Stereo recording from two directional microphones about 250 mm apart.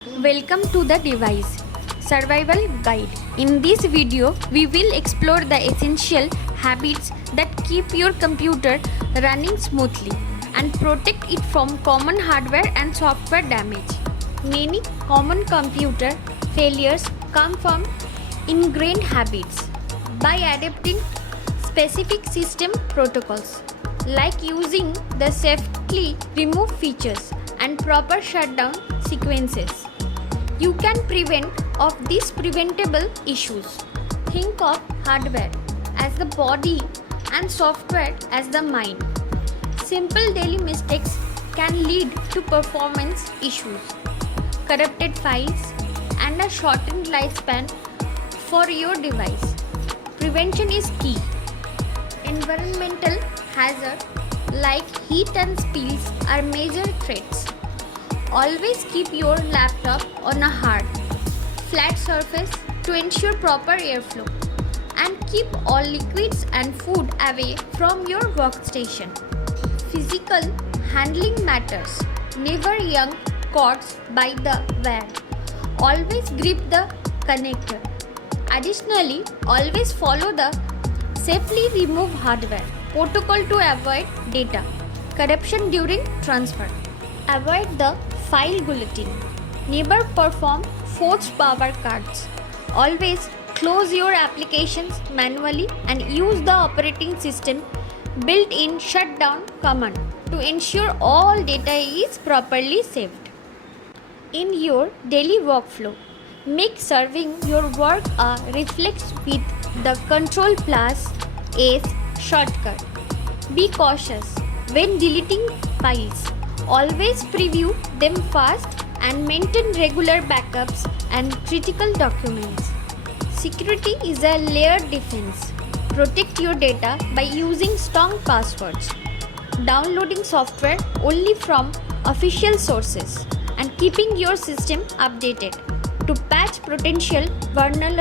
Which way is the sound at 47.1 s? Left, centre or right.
Left.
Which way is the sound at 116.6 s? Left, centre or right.
Left.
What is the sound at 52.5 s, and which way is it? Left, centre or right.
Music, left.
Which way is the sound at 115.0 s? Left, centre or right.
Left.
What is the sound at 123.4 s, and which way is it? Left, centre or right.
Speech, left.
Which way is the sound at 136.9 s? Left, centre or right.
Left.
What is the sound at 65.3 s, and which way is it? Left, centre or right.
A child's voice, left.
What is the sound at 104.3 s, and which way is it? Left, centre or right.
A woman's voice, left.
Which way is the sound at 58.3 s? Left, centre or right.
Left.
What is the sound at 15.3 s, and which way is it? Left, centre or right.
Speech, left.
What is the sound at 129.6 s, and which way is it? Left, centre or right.
Speech, left.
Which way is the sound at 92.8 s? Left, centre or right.
Left.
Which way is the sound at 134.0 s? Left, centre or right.
Left.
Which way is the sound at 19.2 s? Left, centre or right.
Left.